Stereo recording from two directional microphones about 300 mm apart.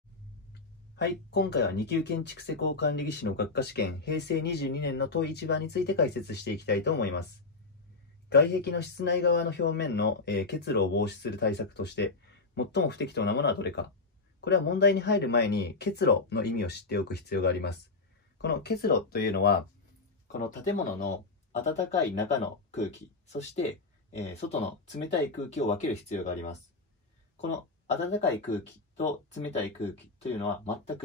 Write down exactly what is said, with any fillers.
はい、今回はに級建築施工管理技士の学科試験へいせいにじゅうにねんの問いいちばんについて解説していきたいと思います。外壁の室内側の表面の、えー、結露を防止する対策として最も不適当なものはどれか。これは問題に入る前に結露の意味を知っておく必要があります。この結露というのはこの建物の暖かい中の空気、そして、えー、外の冷たい空気を分ける必要があります。この暖かい空気と冷たい空気というのは全く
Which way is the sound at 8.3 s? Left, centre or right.
Left.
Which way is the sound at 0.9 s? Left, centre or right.
Left.